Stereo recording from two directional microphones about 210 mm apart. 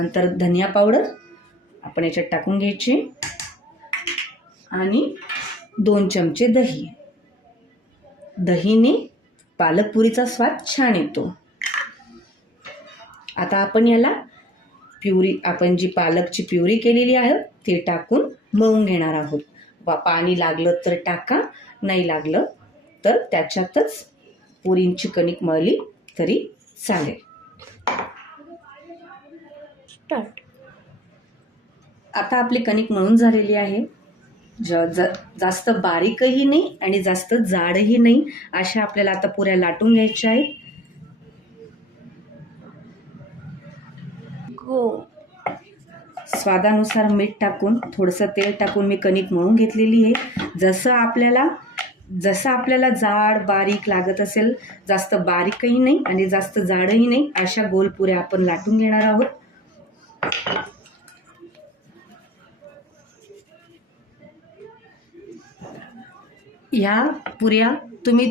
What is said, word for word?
नंतर धनिया पावडर आपण याच्यात टाकून घ्यायची आणि दोन चमचे दही. दहीने पालक पुरीचा स्वाद छान येतो. आता आपण याला प्युरी आपण जी पालकची प्युरी केलेली आहे ती टाकून मळून घेणार आहोत. वा पाणी लागलं तर टाका, नाही लागलं तर त्याच्यातच पुरींची कणिक मळली तरी चालेल. स्टार्ट. आता आपली कणिक मळून झालेली आहे. ज जास्त बारीकही नाही आणि जास्त जाडही नाही अशा आपल्याला आता पुऱ्या लाटून घ्यायच्या आहेत. स्वादानुसार मीठ टाकून थोडंसं तेल टाकून मी कणिक मळून घेतलेली आहे. जसं आपल्याला जसं आपल्याला जाड बारीक लागत असेल, जास्त बारीकही नाही आणि जास्त जाडही नाही अशा गोल पुऱ्या आपण लाटून घेणार आहोत. ह्या पुऱ्या तुम्ही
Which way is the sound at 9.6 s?
20° left (ahead or behind).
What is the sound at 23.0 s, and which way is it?
Speech, 25° left (ahead or behind).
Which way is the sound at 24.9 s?
20° left (ahead or behind).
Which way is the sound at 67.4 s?
50° left (ahead or behind).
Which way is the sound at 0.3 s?
25° left (ahead or behind).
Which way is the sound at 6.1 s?
25° left (ahead or behind).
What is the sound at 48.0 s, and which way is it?
A woman's voice, 35° left (ahead or behind).